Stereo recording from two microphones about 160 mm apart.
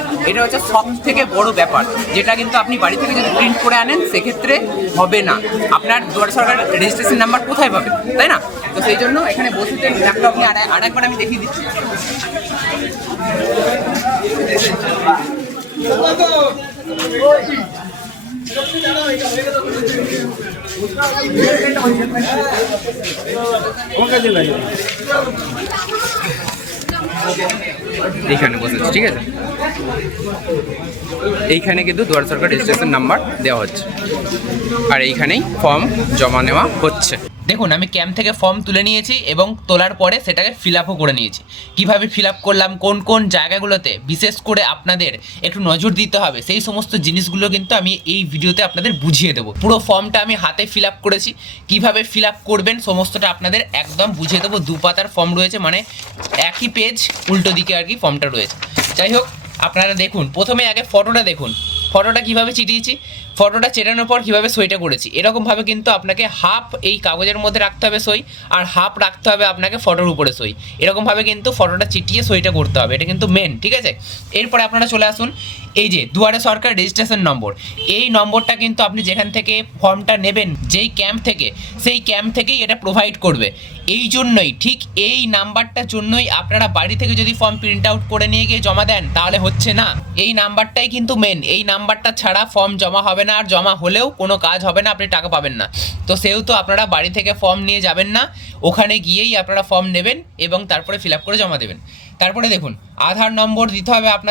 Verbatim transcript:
এটা হচ্ছে সব থেকে বড় ব্যাপার, যেটা কিন্তু আপনি বাড়ি থেকে যদি প্রিন্ট করে আনেন সেক্ষেত্রে হবে না। আপনার দুয়ারে সরকার রেজিস্ট্রেশন নাম্বার কোথায় পাবেন, তাই না? তো সেই জন্য এখানে বসেতে ল্যাপটপ নিয়ে আর একবার আমি দেখিয়ে দিচ্ছি। এইখানে বসেছে, ঠিক আছে? এইখানে কিন্তু দুয়ারে সরকার রেজিস্ট্রেশন নাম্বার দেওয়া হচ্ছে আর এইখানেই ফর্ম জমা নেওয়া হচ্ছে। দেখুন আমি ক্যাম্প থেকে ফর্ম তুলে নিয়েছি এবং তোলার পরে সেটাকে ফিল আপও করে নিয়েছি। কীভাবে ফিল আপ করলাম, কোন কোন জায়গাগুলোতে বিশেষ করে আপনাদের একটু নজর দিতে হবে, সেই সমস্ত জিনিসগুলো কিন্তু আমি এই ভিডিওতে আপনাদের বুঝিয়ে দেবো। পুরো ফর্মটা আমি হাতে ফিল আপ করেছি, কীভাবে ফিল আপ করবেন সমস্তটা আপনাদের একদম বুঝিয়ে দেবো। দু পাতার ফর্ম রয়েছে, মানে একই পেজ উল্টো দিকে আর কি ফর্মটা রয়েছে। যাই হোক আপনারা দেখুন, প্রথমে আগে ফটোটা দেখুন, ফটোটা কীভাবে চিটিয়েছি, ফটোটা চেটানোর পর কীভাবে সইটা করেছি। এরকমভাবে কিন্তু আপনাকে হাফ এই কাগজের মধ্যে রাখতে হবে সই, আর হাফ রাখতে হবে আপনাকে ফটোর উপরে সই। এরকমভাবে কিন্তু ফটোটা চিটিয়ে সইটা করতে হবে, এটা কিন্তু মেন, ঠিক আছে? এরপরে আপনারা চলে আসুন এই যে দুয়ারে সরকার রেজিস্ট্রেশন নম্বর। এই নম্বরটা কিন্তু আপনি যেখান থেকে ফর্মটা নেবেন, যেই ক্যাম্প থেকে, সেই ক্যাম্প থেকেই এটা প্রোভাইড করবে। এই জন্যই, ঠিক এই নাম্বারটার জন্যই আপনারা বাড়ি থেকে যদি ফর্ম প্রিন্ট আউট করে নিয়ে গিয়ে জমা দেন তাহলে হচ্ছে না। এই নাম্বারটাই কিন্তু মেন, এই নাম্বারটা ছাড়া ফর্ম জমা হবে না, আর জমা হলেও কোনো কাজ হবে না, আপনি টাকা পাবেন না। তো সেহেতু আপনারা বাড়ি থেকে ফর্ম নিয়ে যাবেন না, ওখানে গিয়েই আপনারা ফর্ম নেবেন এবং তারপরে ফিল আপ করে জমা দেবেন। তারপরে দেখুন আধার নম্বর দিতে হবে আপনার।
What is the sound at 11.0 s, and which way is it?
A woman's voice, 55° left (ahead or behind).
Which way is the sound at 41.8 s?
30° left (ahead or behind).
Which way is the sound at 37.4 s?
30° left (ahead or behind).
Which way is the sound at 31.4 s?
10° right (ahead or behind).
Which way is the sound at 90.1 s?
55° left (ahead or behind).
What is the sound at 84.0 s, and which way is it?
A woman's voice, 50° left (ahead or behind).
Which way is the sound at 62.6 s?
50° left (ahead or behind).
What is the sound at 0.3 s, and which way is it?
A woman's voice, 10° left (ahead or behind).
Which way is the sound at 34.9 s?
Centre (ahead or behind).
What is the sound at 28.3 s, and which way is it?
Speech, 5° right (ahead or behind).